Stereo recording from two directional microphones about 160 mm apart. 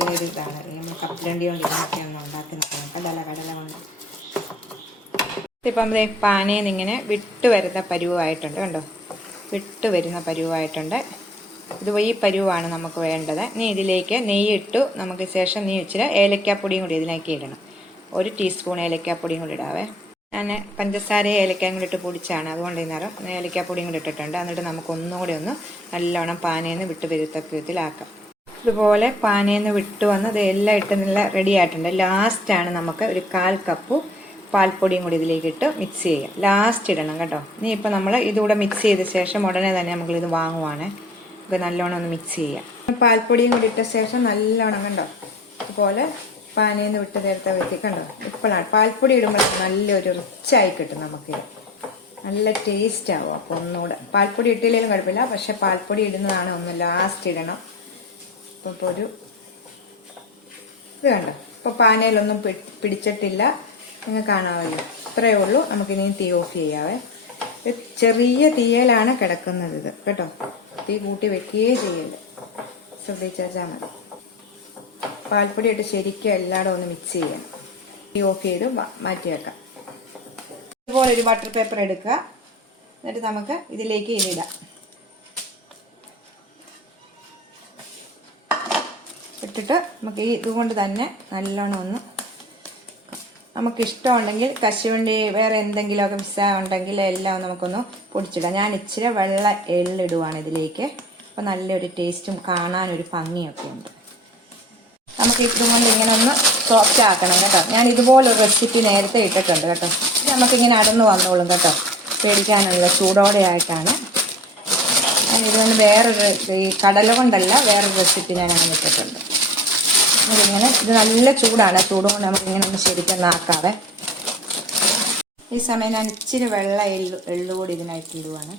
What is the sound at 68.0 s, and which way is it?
A woman's voice, 90° left.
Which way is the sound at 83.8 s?
35° right (ahead or behind).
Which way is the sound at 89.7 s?
25° right (ahead or behind).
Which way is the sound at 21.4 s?
5° right (ahead or behind).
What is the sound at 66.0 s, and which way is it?
A woman's voice, 90° left.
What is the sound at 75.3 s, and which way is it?
A woman's voice, 90° left.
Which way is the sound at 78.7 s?
90° left.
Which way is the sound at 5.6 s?
5° right (ahead or behind).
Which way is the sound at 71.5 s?
90° left.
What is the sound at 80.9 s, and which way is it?
Speech, 30° right (ahead or behind).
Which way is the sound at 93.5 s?
25° right (ahead or behind).